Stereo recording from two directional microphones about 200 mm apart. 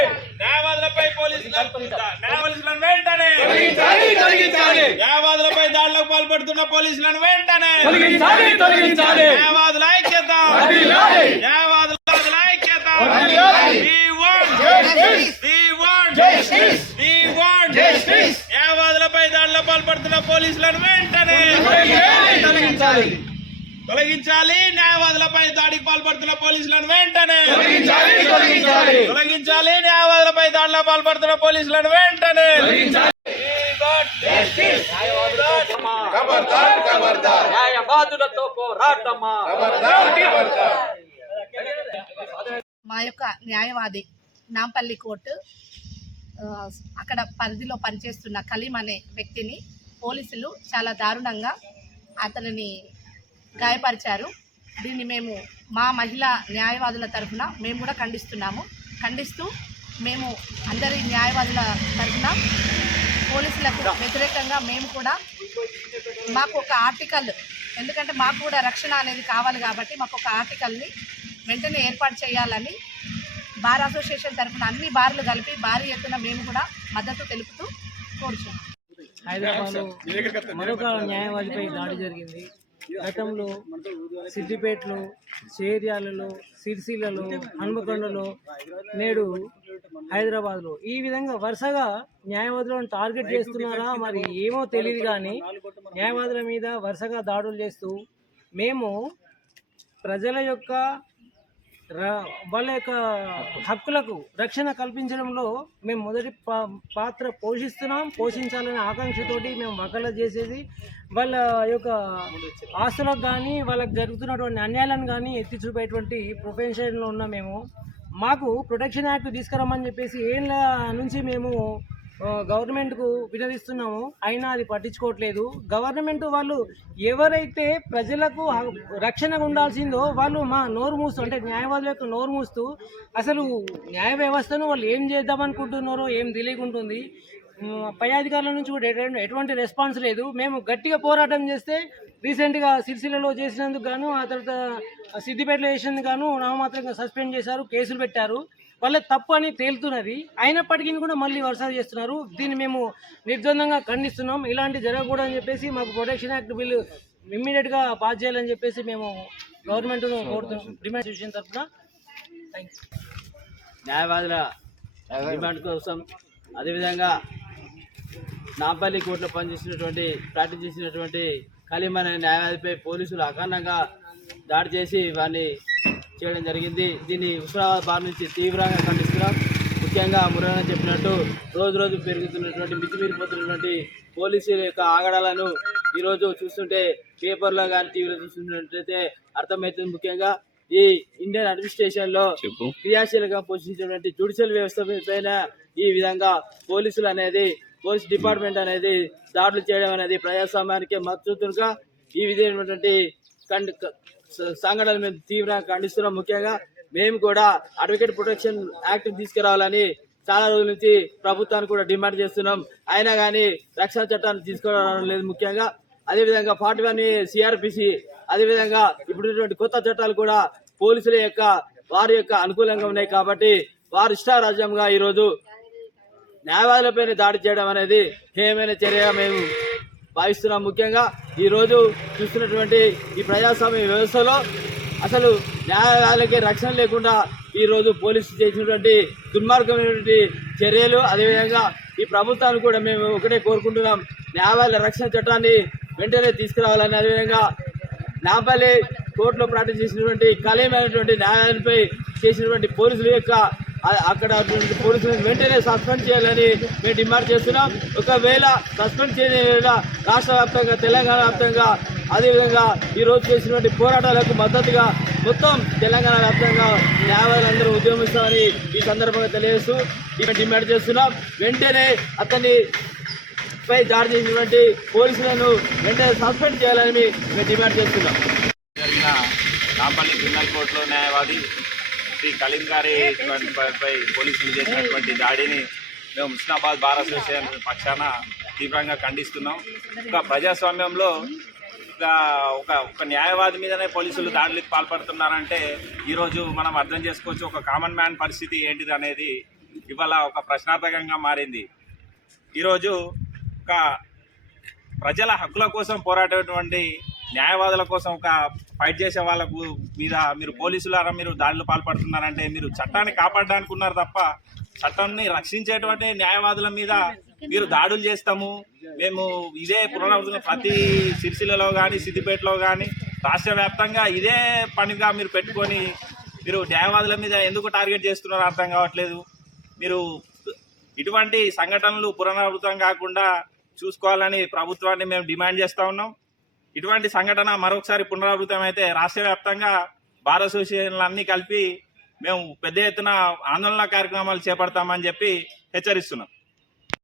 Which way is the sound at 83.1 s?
20° left (ahead or behind).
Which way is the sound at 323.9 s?
15° left (ahead or behind).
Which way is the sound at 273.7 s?
15° left (ahead or behind).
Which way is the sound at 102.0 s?
15° left (ahead or behind).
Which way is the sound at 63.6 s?
10° left (ahead or behind).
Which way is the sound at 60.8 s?
10° left (ahead or behind).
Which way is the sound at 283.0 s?
60° left (ahead or behind).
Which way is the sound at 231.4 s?
15° left (ahead or behind).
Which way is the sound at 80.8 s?
20° left (ahead or behind).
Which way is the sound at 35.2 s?
15° left (ahead or behind).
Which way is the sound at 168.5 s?
15° left (ahead or behind).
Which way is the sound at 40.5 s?
20° left (ahead or behind).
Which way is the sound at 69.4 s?
10° left (ahead or behind).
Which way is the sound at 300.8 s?
15° left (ahead or behind).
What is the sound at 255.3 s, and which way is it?
A man's voice, 15° left (ahead or behind).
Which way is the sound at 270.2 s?
15° left (ahead or behind).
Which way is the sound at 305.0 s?
15° left (ahead or behind).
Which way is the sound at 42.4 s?
5° left (ahead or behind).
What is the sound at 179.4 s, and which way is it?
Vehicle, 55° left (ahead or behind).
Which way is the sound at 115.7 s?
15° left (ahead or behind).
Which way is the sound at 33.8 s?
15° left (ahead or behind).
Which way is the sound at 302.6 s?
20° left (ahead or behind).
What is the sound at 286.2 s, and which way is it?
Speech, 15° left (ahead or behind).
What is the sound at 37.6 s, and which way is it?
A man's voice, centre (ahead or behind).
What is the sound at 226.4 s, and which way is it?
Speech, 15° left (ahead or behind).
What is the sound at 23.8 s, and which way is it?
A man's voice, 45° right (ahead or behind).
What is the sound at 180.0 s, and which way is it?
Speech, 15° left (ahead or behind).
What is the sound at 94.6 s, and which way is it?
Speech, 15° left (ahead or behind).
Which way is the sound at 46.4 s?
15° left (ahead or behind).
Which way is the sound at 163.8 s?
15° left (ahead or behind).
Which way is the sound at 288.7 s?
15° left (ahead or behind).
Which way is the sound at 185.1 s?
15° left (ahead or behind).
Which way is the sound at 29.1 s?
15° right (ahead or behind).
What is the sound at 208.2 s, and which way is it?
Speech, 20° left (ahead or behind).